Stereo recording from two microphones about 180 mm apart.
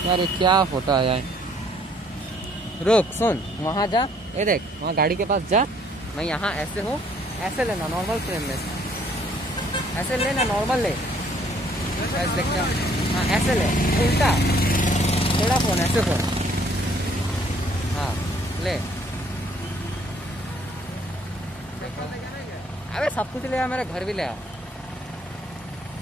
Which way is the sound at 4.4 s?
55° right (ahead or behind).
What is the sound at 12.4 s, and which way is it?
Speech, 65° left (ahead or behind).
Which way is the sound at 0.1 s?
25° right (ahead or behind).